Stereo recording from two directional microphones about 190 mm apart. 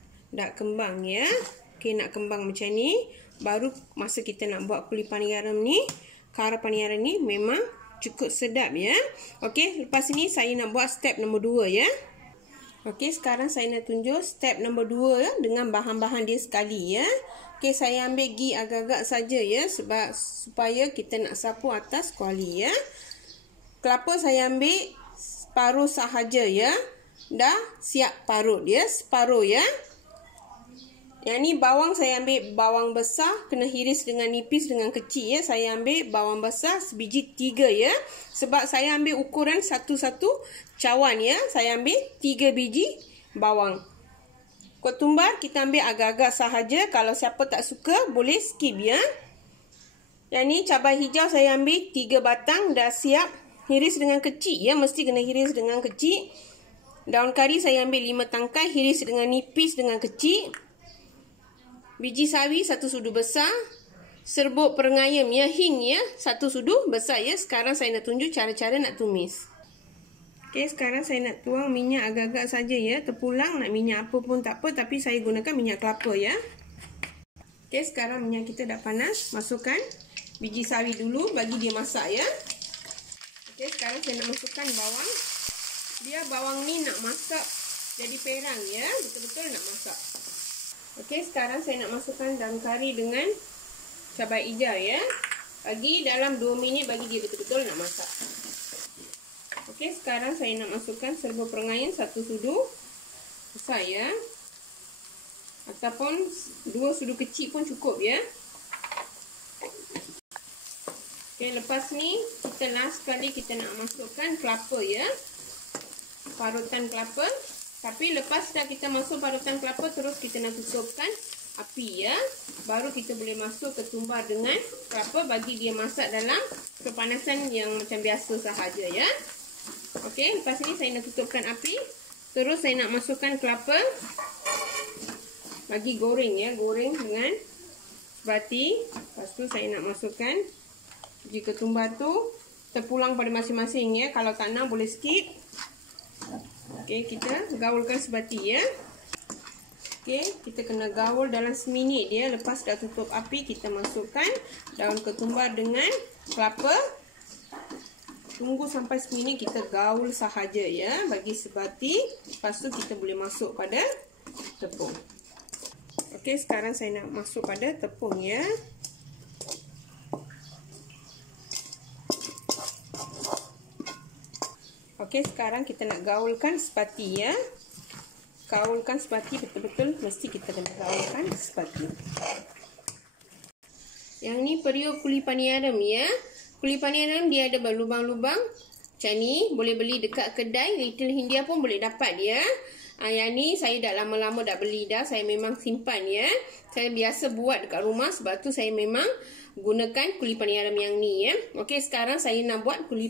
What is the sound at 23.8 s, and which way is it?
Speech, 55° left (ahead or behind).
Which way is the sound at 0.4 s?
45° left (ahead or behind).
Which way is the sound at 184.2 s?
55° left (ahead or behind).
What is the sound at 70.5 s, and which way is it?
Speech, 45° left (ahead or behind).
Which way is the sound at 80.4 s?
85° left.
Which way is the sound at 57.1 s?
45° left (ahead or behind).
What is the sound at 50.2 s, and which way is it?
A woman's voice, 45° left (ahead or behind).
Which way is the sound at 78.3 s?
55° left (ahead or behind).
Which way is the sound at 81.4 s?
65° left (ahead or behind).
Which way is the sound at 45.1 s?
45° left (ahead or behind).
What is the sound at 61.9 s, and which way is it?
A woman's voice, 45° left (ahead or behind).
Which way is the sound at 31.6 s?
45° left (ahead or behind).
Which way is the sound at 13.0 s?
50° left (ahead or behind).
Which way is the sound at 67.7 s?
40° left (ahead or behind).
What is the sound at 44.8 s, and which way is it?
A woman's voice, 50° left (ahead or behind).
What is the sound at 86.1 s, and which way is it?
Speech, 60° left (ahead or behind).